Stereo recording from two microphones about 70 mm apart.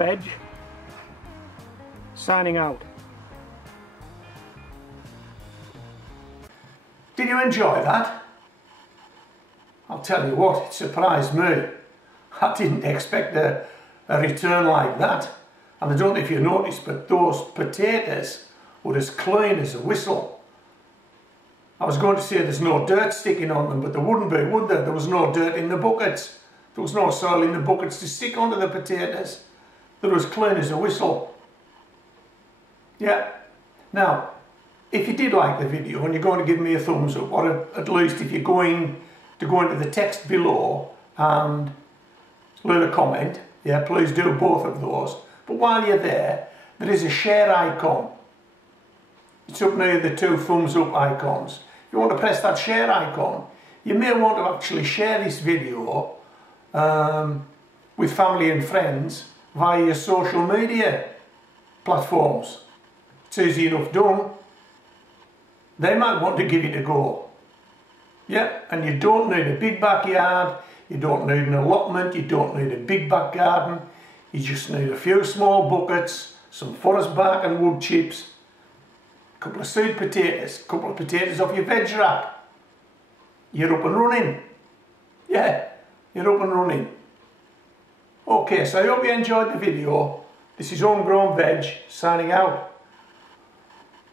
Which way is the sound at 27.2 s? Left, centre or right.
Left.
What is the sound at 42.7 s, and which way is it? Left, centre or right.
Speech, centre.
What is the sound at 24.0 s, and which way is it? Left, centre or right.
Speech, centre.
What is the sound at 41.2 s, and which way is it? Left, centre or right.
Speech, centre.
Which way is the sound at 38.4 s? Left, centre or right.
Centre.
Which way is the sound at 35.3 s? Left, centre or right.
Centre.